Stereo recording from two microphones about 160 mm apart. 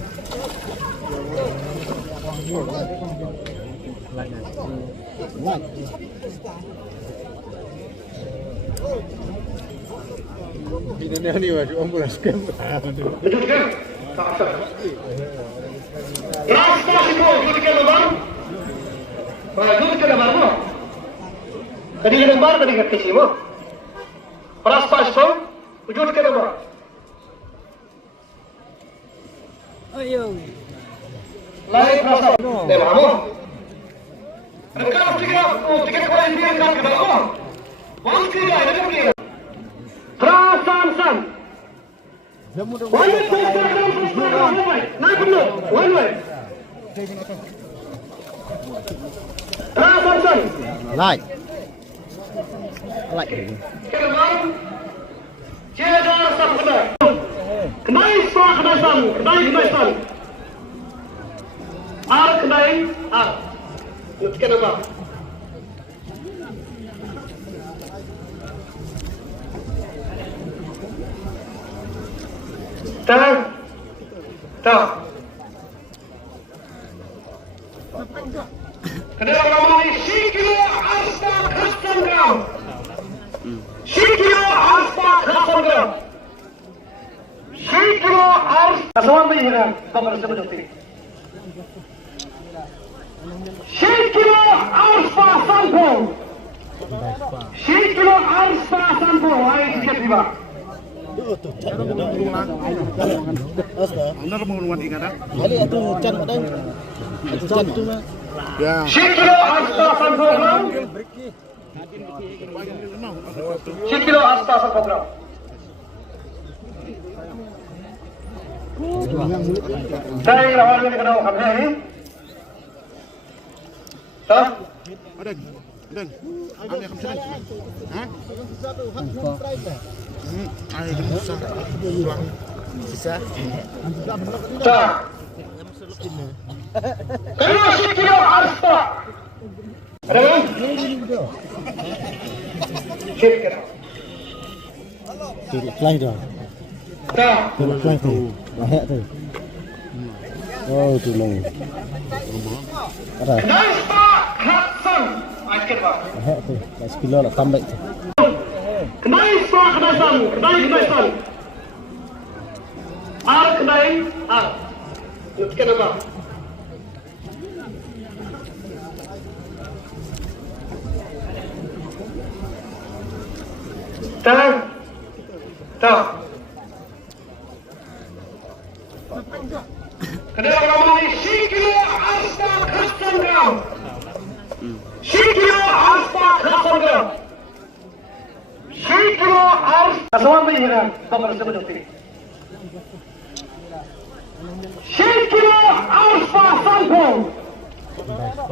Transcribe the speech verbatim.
Ini ni macam orang scam. Last possible critical number. Bagus ke number mo? Tadi number tadi kat sini mo. Last possible, wujud ke number. Ayo. Lain rasa. Dah mo. Kalau tiga, tiga kali dia kan ke dalam. One tiga ada ni. Samson. One way. Nak benar. One way. Samson. Like. Like. Kemudian. Jedar Samson. Kenai sah Samson. Kenai kenai Samson. Ar kenai. Ar. Mungkin apa? Tak, tak. Kedua nama ini Shikiro Asta Khasanga. Shikiro Asta Khasanga. Shikiro Asta. Asal mana ini kan? Kamera sebut itu. Shikiro Asta Sampo. Shikiro Asta Sampo. Ayat tiga tiga. Anda mengeluarkan ingatan? Kali itu can ada, itu can tu mah. Ya. Shikiro Asta Sampo. Shikiro Asta Sampo. Saya lawan ni kena apa ni? Tak? Ada. Ada. Ada kamera. Hah? Hmm, air besar. Sisa. Tak. Kalau Shikiro Asta. Ada kan? Shikiro. Turut fly dah. Tak. Turut fly tu. Banyak tu. Oh, tu long. Ada. Asta Hudson. Akhir bah. Banyak tu. Sekilo nak tambah tu. Kenai sah kenasan, kenai kenasan. Ar kenai, ar. Mungkin apa? Tak, tak. Kedua nama ini Shikiro Asta Khasanga. Shikiro Asta Khasanga. Shikiro Asta. Asal mana ini kan? Kamera sebut itu. Shikiro Asta Sampo.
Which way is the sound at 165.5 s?
50° right (ahead or behind).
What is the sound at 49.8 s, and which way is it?
A man's voice, 45° right (ahead or behind).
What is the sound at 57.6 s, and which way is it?
A man's voice, 45° right (ahead or behind).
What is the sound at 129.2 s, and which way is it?
Speech, 60° left (ahead or behind).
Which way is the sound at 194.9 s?
35° right (ahead or behind).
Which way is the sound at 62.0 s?
40° right (ahead or behind).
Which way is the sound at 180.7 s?
80° left.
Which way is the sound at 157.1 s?
35° left (ahead or behind).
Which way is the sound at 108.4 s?
15° right (ahead or behind).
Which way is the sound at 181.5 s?
90° left.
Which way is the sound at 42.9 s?
45° right (ahead or behind).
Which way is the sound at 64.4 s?
35° right (ahead or behind).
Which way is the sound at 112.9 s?
15° right (ahead or behind).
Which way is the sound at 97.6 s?
35° right (ahead or behind).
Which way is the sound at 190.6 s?
25° right (ahead or behind).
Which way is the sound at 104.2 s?
10° left (ahead or behind).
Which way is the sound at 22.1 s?
35° right (ahead or behind).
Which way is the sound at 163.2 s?
45° right (ahead or behind).